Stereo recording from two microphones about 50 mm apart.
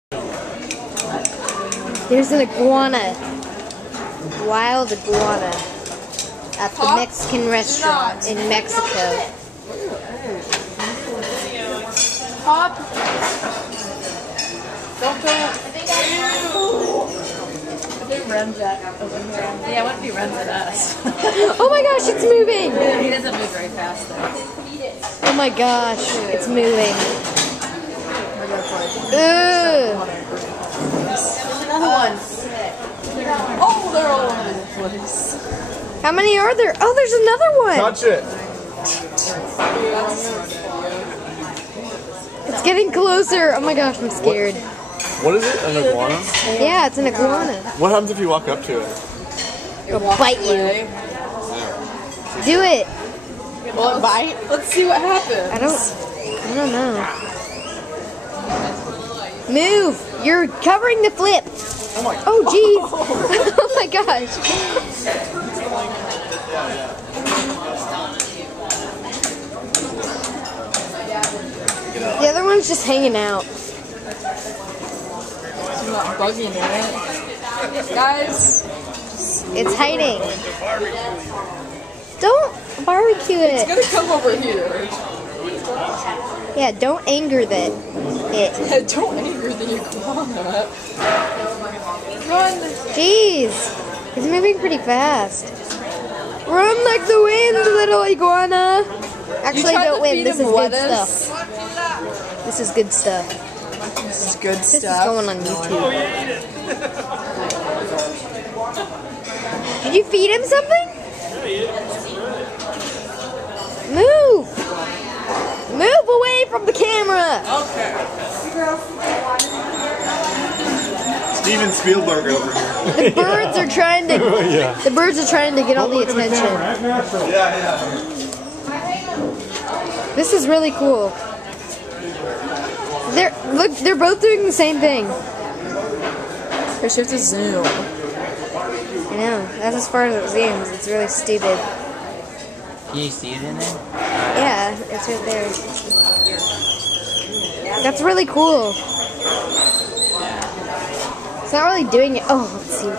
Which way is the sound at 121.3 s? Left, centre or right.
Left.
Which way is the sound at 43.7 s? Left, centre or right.
Left.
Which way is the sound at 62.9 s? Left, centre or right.
Left.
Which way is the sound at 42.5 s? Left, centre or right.
Left.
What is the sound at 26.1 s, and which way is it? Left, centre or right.
Speech, left.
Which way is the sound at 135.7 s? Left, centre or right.
Left.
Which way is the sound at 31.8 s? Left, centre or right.
Left.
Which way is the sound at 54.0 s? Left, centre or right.
Left.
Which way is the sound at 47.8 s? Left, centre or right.
Right.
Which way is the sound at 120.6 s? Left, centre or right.
Left.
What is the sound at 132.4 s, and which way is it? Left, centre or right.
Speech, left.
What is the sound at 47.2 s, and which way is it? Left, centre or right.
Speech, left.